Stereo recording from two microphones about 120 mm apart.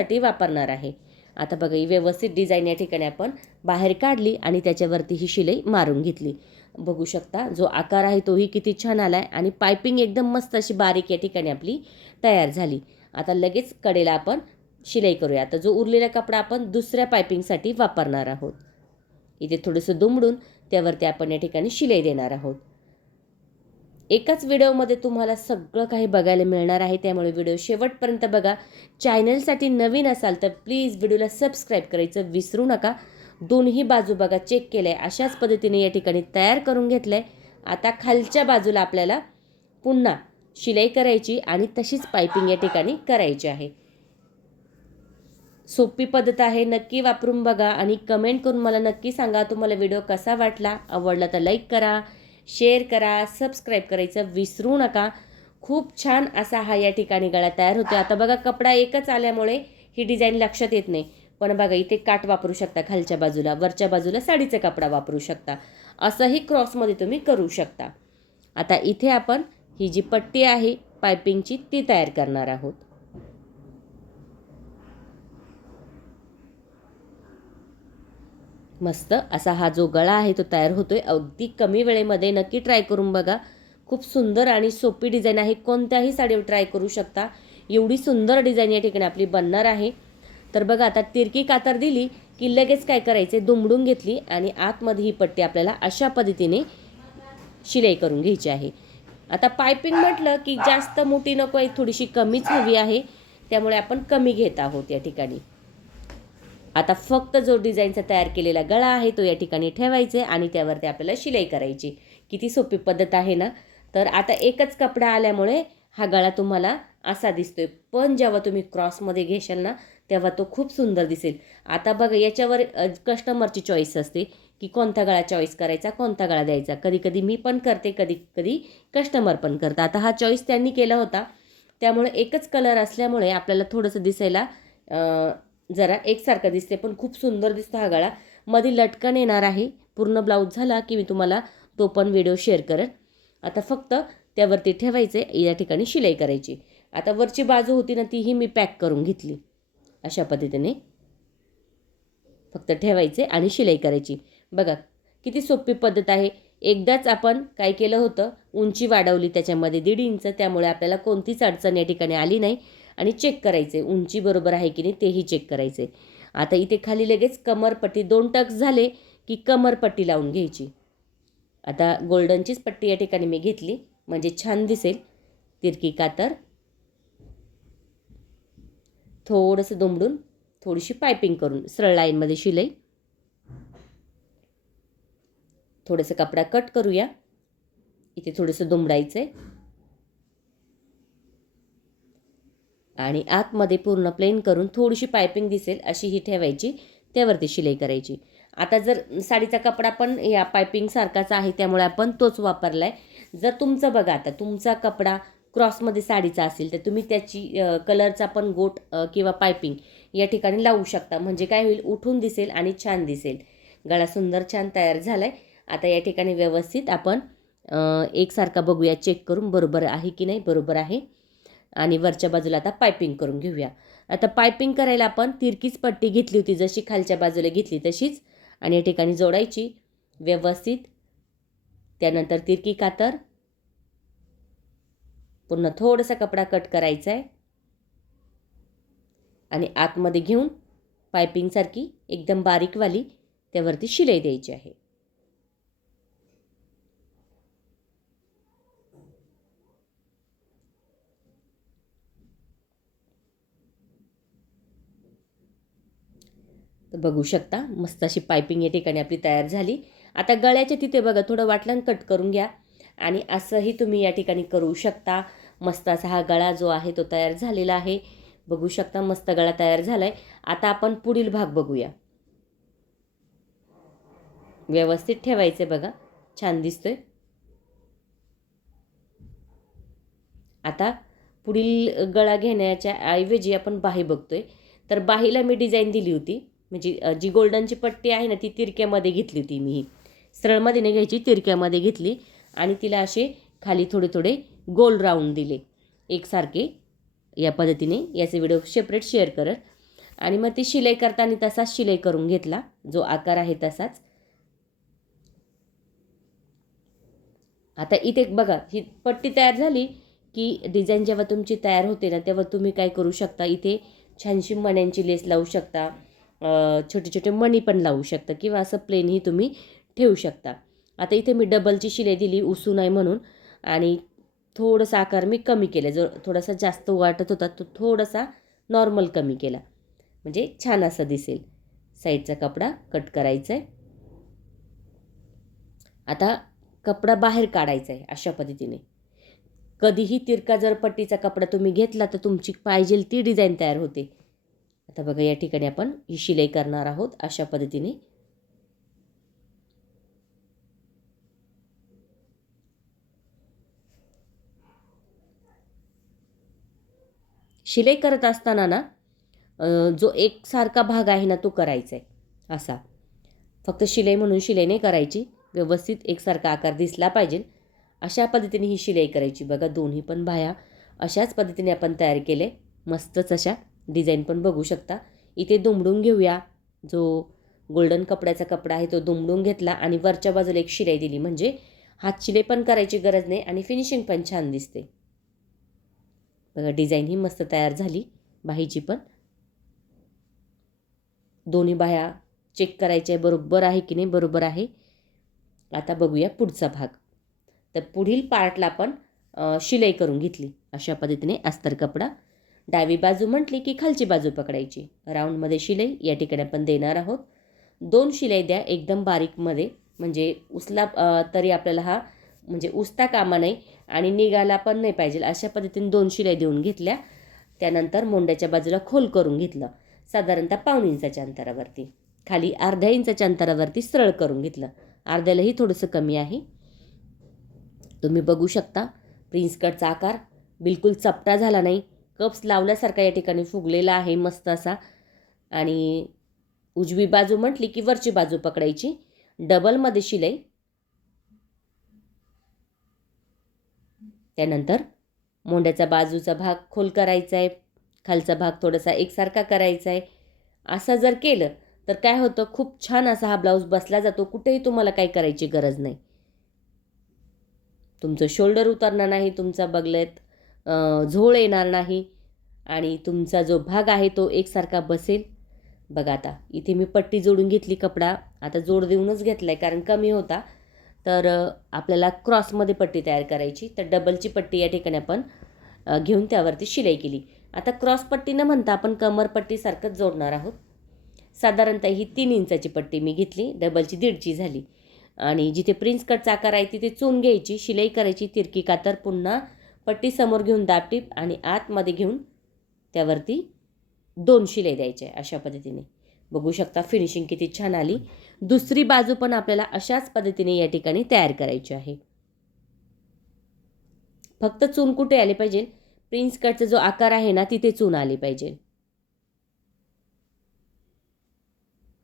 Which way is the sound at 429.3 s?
50° left (ahead or behind).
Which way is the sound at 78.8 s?
50° left (ahead or behind).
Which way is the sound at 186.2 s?
55° left (ahead or behind).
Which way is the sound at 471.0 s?
40° left (ahead or behind).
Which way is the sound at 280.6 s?
50° left (ahead or behind).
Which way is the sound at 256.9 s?
50° left (ahead or behind).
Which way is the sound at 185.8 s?
55° left (ahead or behind).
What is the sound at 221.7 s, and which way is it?
A woman's voice, 35° left (ahead or behind).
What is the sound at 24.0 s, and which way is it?
A woman's voice, 45° left (ahead or behind).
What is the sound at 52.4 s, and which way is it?
A woman's voice, 55° left (ahead or behind).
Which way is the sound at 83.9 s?
45° left (ahead or behind).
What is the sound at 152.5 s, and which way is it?
A woman's voice, 45° left (ahead or behind).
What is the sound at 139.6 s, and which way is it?
A woman's voice, 30° left (ahead or behind).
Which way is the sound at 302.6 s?
50° left (ahead or behind).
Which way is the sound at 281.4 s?
50° left (ahead or behind).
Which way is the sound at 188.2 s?
55° left (ahead or behind).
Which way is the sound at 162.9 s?
45° left (ahead or behind).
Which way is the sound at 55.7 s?
55° left (ahead or behind).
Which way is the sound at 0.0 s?
50° left (ahead or behind).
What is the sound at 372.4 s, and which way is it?
A woman's voice, 40° left (ahead or behind).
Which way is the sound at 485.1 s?
45° left (ahead or behind).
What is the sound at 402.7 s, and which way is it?
A woman's voice, 55° left (ahead or behind).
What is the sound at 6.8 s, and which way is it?
A woman's voice, 50° left (ahead or behind).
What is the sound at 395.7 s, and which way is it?
A woman's voice, 50° left (ahead or behind).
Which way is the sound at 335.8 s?
50° left (ahead or behind).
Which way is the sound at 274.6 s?
50° left (ahead or behind).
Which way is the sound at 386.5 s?
45° left (ahead or behind).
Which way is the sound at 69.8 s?
40° left (ahead or behind).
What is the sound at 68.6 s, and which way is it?
A woman's voice, 35° left (ahead or behind).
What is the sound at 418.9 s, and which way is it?
Speech, 45° left (ahead or behind).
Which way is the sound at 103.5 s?
55° left (ahead or behind).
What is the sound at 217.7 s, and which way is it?
A woman's voice, 35° left (ahead or behind).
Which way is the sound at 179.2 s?
50° left (ahead or behind).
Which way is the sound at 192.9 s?
50° left (ahead or behind).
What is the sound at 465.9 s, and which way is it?
A woman's voice, 50° left (ahead or behind).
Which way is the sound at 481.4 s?
50° left (ahead or behind).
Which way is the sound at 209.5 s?
45° left (ahead or behind).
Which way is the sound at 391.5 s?
50° left (ahead or behind).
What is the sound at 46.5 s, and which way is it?
A woman's voice, 55° left (ahead or behind).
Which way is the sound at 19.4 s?
45° left (ahead or behind).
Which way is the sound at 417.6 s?
60° left (ahead or behind).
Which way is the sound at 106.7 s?
45° left (ahead or behind).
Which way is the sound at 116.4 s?
50° left (ahead or behind).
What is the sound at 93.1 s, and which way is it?
A woman's voice, 45° left (ahead or behind).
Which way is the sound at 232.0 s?
45° left (ahead or behind).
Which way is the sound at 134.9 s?
55° left (ahead or behind).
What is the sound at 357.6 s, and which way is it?
A woman's voice, 35° left (ahead or behind).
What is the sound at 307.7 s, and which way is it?
A woman's voice, 45° left (ahead or behind).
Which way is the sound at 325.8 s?
50° left (ahead or behind).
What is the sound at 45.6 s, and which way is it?
A woman's voice, 45° left (ahead or behind).